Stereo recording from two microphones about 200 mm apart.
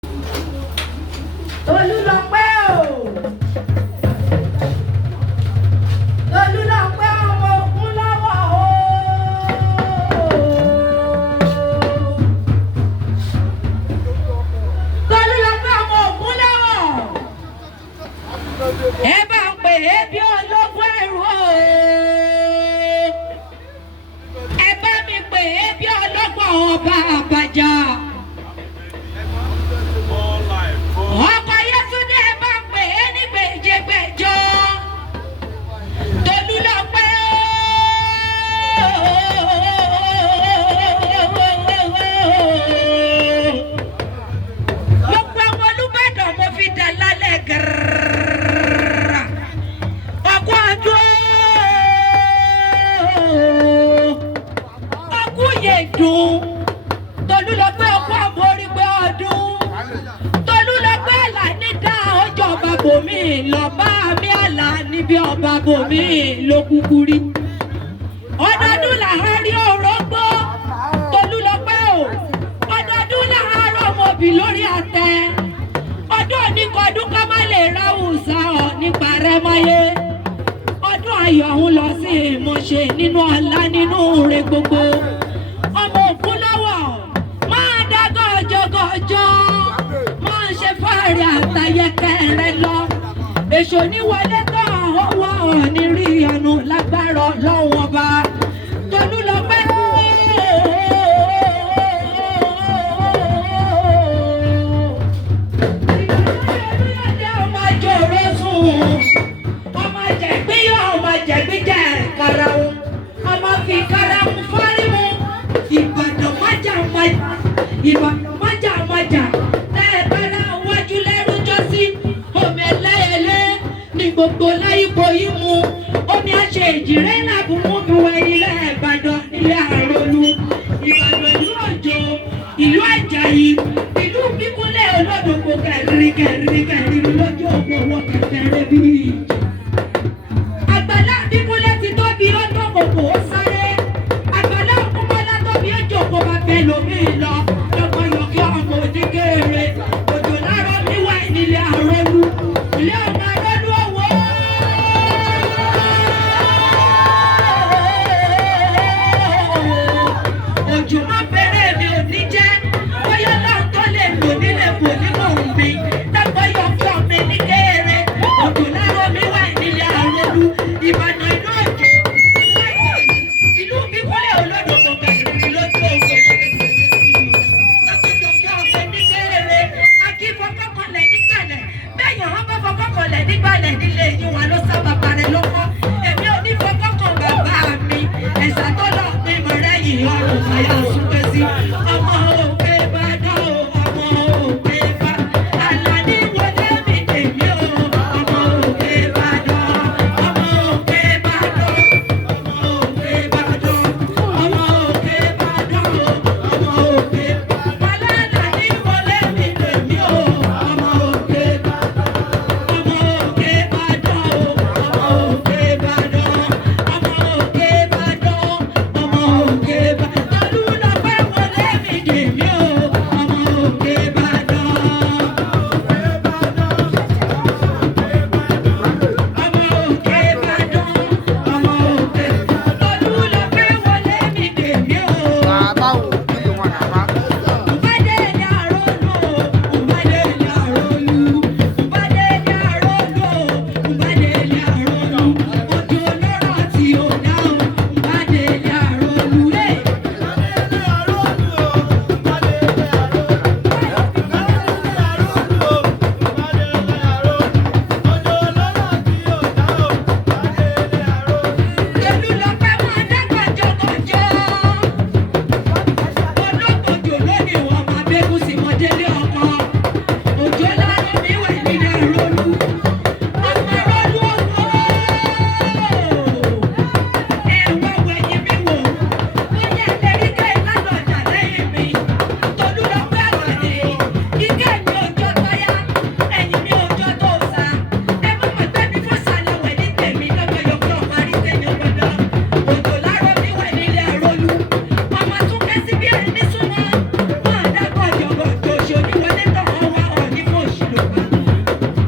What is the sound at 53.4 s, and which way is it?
Music, 35° left (ahead or behind).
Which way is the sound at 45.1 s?
60° left (ahead or behind).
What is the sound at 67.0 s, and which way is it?
Speech, 30° left (ahead or behind).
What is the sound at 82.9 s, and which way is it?
Speech, 25° left (ahead or behind).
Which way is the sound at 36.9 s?
25° left (ahead or behind).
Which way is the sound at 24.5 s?
25° left (ahead or behind).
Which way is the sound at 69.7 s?
30° left (ahead or behind).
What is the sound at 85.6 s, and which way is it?
Music, 25° left (ahead or behind).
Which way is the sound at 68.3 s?
30° left (ahead or behind).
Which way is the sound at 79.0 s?
25° left (ahead or behind).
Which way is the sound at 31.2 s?
20° left (ahead or behind).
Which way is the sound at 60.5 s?
20° left (ahead or behind).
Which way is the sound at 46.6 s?
60° left (ahead or behind).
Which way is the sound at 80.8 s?
25° left (ahead or behind).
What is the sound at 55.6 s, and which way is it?
Music, 30° left (ahead or behind).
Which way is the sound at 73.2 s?
25° left (ahead or behind).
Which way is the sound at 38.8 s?
30° left (ahead or behind).